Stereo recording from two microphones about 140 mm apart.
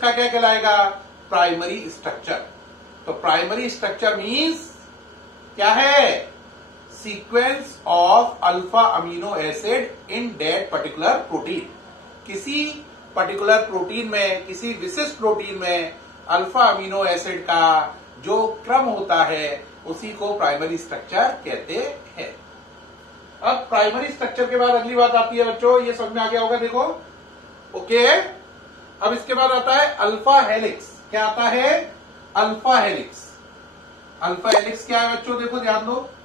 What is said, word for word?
का क्या कहलाएगा? Primary structure. तो प्राइमरी स्ट्रक्चर मीन्स क्या है? Sequence of alpha amino acid in that particular protein. किसी पर्टिकुलर प्रोटीन में, किसी विशिष्ट प्रोटीन में अल्फा अमीनो एसिड का जो क्रम होता है उसी को प्राइमरी स्ट्रक्चर कहते हैं। अब प्राइमरी स्ट्रक्चर के बाद अगली बात आती है बच्चों, ये समझ में आ गया होगा, देखो ओके। अब इसके बाद आता है अल्फा हेलिक्स। क्या आता है? Alpha helix. अल्फा हेलिक्स क्या है बच्चों? देखो ध्यान दो,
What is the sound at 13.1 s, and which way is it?
Speech, 15° right (ahead or behind).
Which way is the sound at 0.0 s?
15° right (ahead or behind).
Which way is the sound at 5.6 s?
15° right (ahead or behind).